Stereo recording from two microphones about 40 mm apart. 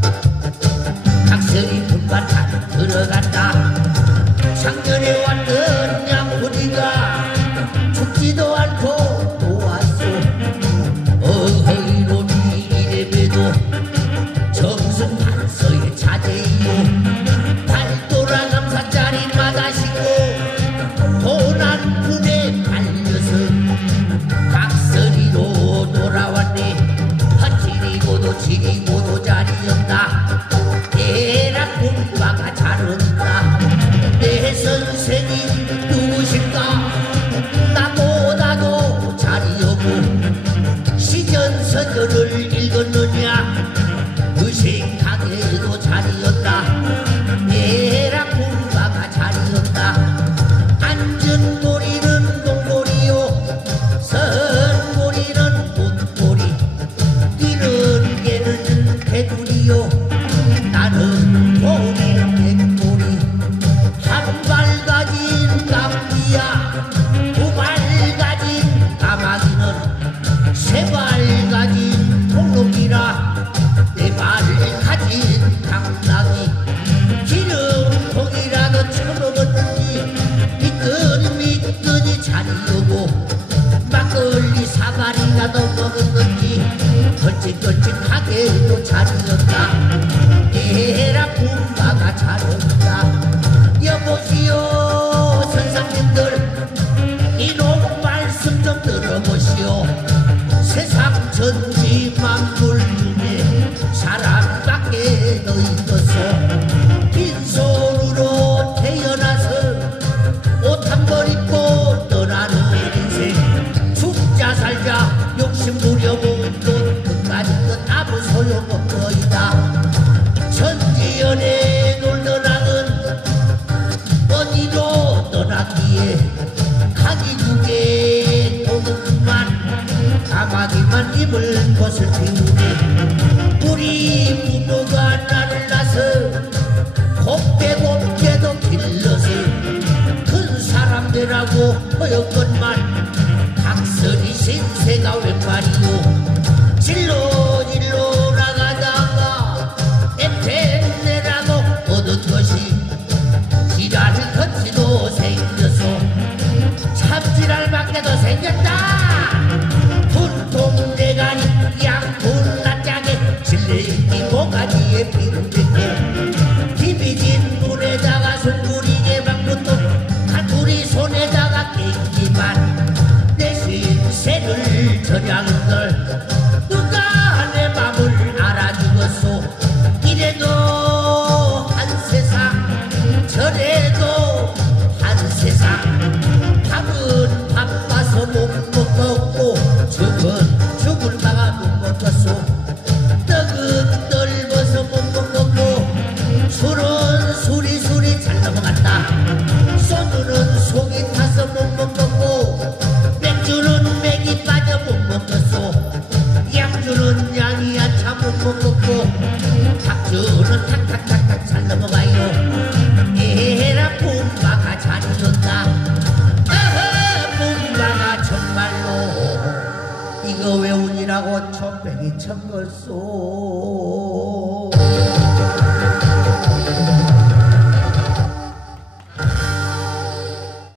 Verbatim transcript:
각설이 불밭 들어간다. 작년에 왔던 양푼이가 죽지도 않고 또 왔소. 어허이 놈이 이래봬도 정승 반서의 자제이요. 팔도라 삼사짜리 마다시고 돈 한 푼에 팔려서 각설이로 돌아왔네. 헛지리고도 지리고도 자리없다. 대략 공과가 잘없다. 내 선생이 누구실까? 나보다도 자리없고 시전서전을 읽었느냐? 의식하게도 자리없다. 대략 공과가 자리없다. 앉은 고리는 동고리요, 선 고리는 곤고리, 뛰는 개는 개구리요, 나는 고리 백고리. 한 발 가진 깡비야, 두 발 가진 까마귀는 세 발 가진 통록이라 네 발 가진 당나귀. 기름통이라도 처먹었는지 미끈미끈이 자리오고 막걸리 사발이라도 먹었는지 걸쭉걸쭉하게도 자리였다. 대략 군바가 자리였다. 여보시오 선생님들, 이놈 말씀 좀 들어보시오. 세상 전지 만물 중에 사람밖에 더 있었어. 빈손으로 태어나서 옷 한 벌 입고 떠나는 인생. 죽자 살자 욕심 부려본 돈 끝까지 건 아무 소용없거이다. 천지연에 놀던 악은 어디로 떠났기에 가기 두개 도둑만 까마귀만 입을 것을 피우네. 우리 부모가 나를 낳아서 곱게 곱게도 길러서 큰 사람 되라고 허였건만 각설이 신세가 웬 말이오. 질로 질로 나가다가 에펜네라도 얻은 것이 지랄 거치도 생겼어. 참지랄밖에도 생겼다. 분통 대가리 양푼 낯짝에 질레이기 모가지에 비름대게 비비진 물에다가 손구리에 막붙도 가투리 손에다가 깽기만 내 신세를 저장들 누가 내 맘을 알아주겠소. 이래도 한 세상 저래도 한 세상. 밥은 바빠서 못 먹었고 죽은 죽을 다가 못 먹었소. 떡은 넓어서 못 먹었고 술은 수리수리 잘 넘어갔다. 소주는 속이 타서 못 먹었고 맥주는 맥이 빠져 못 먹었소. 양주는 양이 안차 못 먹었고 탁주는 탁탁탁탁 잘 넘어가요. 에라 뿜바가 잘 줬다. 어허 뿜바가 정말로 이거 왜 운이라고 천백이 쳤겠소.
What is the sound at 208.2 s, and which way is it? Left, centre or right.
Music, right.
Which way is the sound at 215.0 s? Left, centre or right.
Right.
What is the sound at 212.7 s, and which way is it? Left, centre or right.
Music, right.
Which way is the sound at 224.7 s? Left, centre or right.
Right.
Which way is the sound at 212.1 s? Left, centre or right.
Left.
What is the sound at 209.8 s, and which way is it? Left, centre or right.
Music, right.